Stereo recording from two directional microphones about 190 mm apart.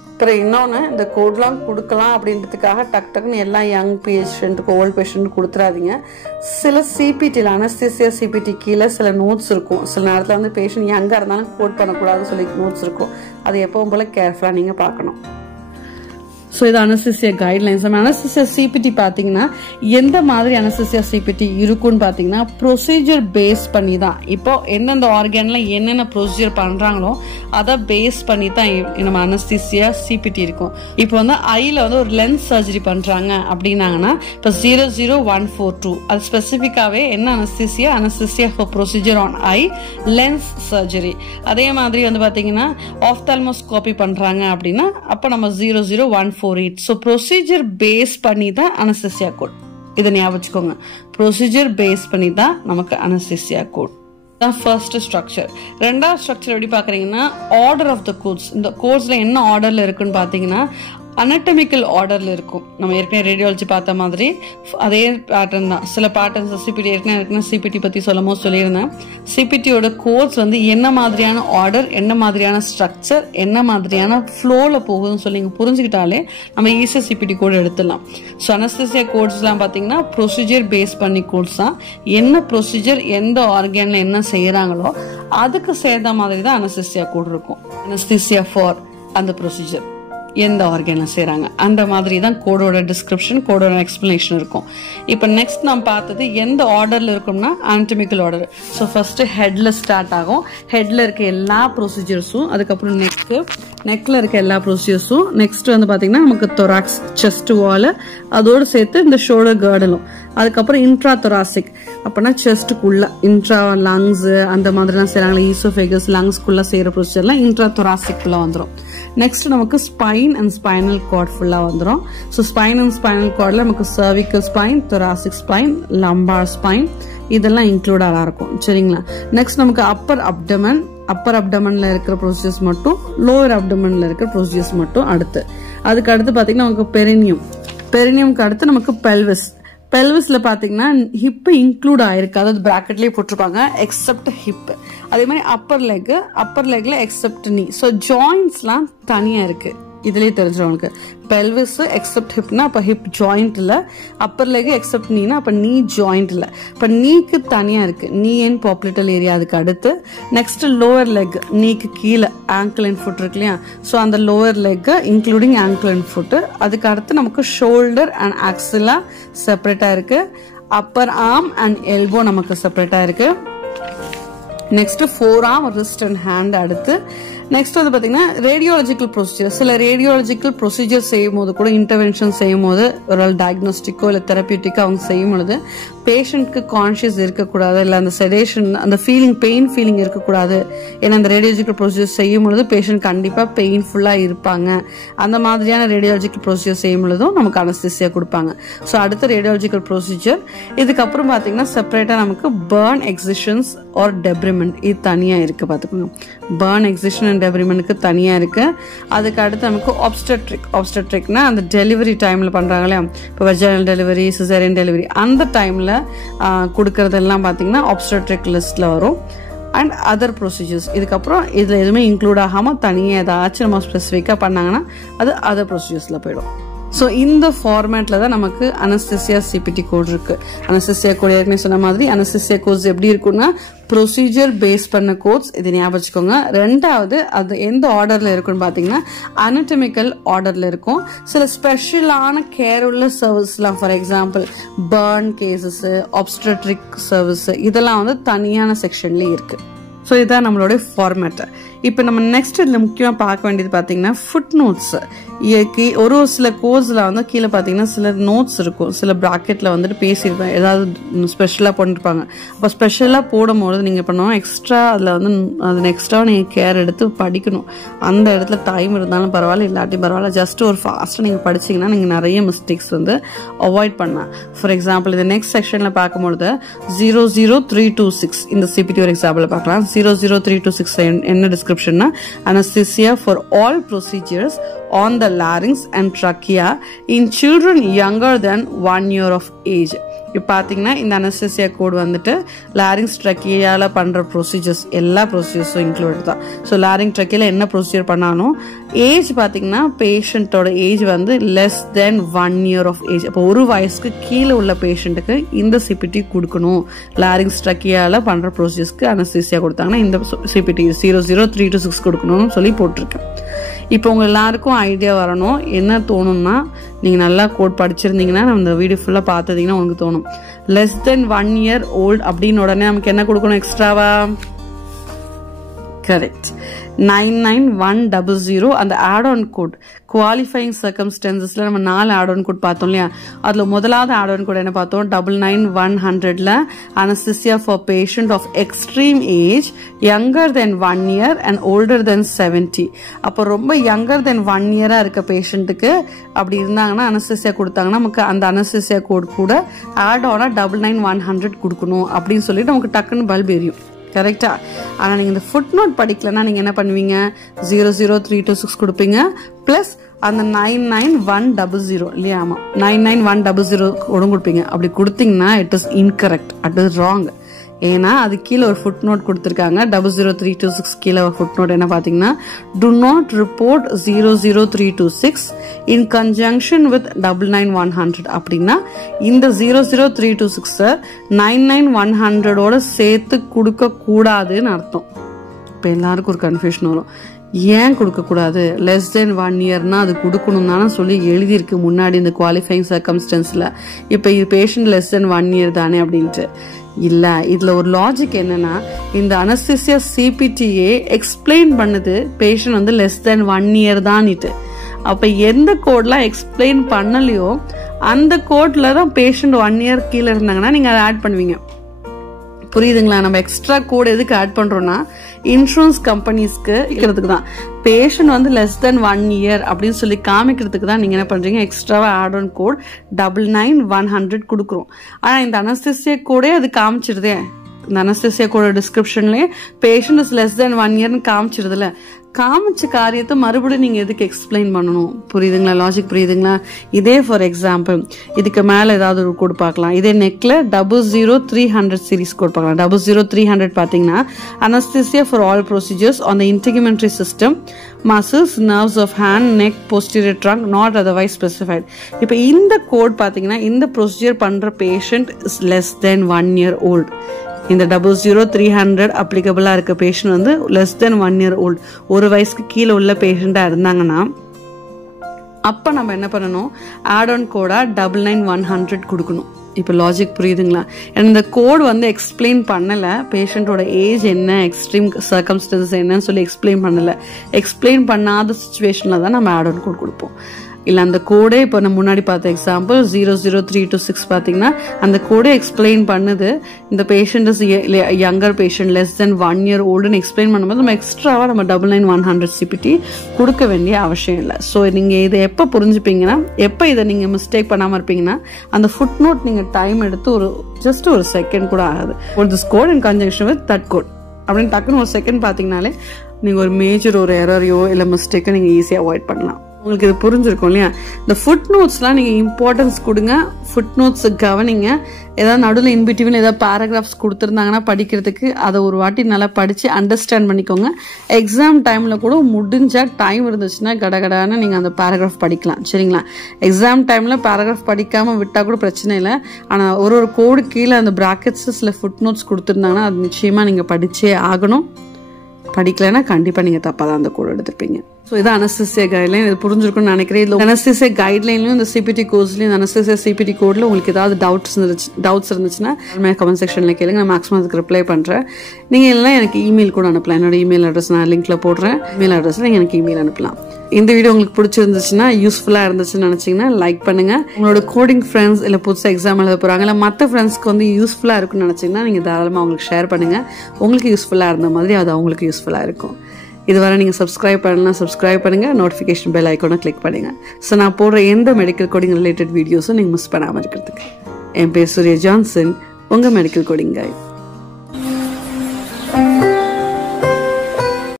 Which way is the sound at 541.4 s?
20° right (ahead or behind).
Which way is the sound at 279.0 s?
10° left (ahead or behind).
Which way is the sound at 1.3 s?
50° right (ahead or behind).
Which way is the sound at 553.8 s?
Centre (ahead or behind).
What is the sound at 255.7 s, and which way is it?
Speech, 15° left (ahead or behind).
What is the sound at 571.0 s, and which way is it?
Speech, centre (ahead or behind).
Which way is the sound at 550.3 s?
Centre (ahead or behind).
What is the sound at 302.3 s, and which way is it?
Speech, 10° left (ahead or behind).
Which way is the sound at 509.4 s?
10° left (ahead or behind).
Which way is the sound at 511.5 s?
5° left (ahead or behind).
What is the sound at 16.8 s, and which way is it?
A woman's voice, 10° left (ahead or behind).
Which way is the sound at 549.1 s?
15° right (ahead or behind).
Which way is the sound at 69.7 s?
25° left (ahead or behind).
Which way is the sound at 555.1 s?
15° right (ahead or behind).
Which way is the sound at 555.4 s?
Centre (ahead or behind).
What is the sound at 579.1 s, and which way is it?
Music, centre (ahead or behind).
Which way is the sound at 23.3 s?
20° left (ahead or behind).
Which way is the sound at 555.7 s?
15° right (ahead or behind).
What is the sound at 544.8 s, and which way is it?
Speech, 15° right (ahead or behind).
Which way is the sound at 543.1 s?
Centre (ahead or behind).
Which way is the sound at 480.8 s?
10° left (ahead or behind).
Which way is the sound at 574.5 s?
5° left (ahead or behind).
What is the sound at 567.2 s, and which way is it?
Speech, 5° right (ahead or behind).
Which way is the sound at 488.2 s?
10° left (ahead or behind).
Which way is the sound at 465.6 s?
10° left (ahead or behind).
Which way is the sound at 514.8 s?
15° right (ahead or behind).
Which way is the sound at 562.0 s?
5° right (ahead or behind).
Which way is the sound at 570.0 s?
10° right (ahead or behind).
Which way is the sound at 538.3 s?
5° left (ahead or behind).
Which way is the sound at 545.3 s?
Centre (ahead or behind).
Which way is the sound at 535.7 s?
15° right (ahead or behind).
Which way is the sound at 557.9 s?
Centre (ahead or behind).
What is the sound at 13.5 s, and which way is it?
Speech, 60° right (ahead or behind).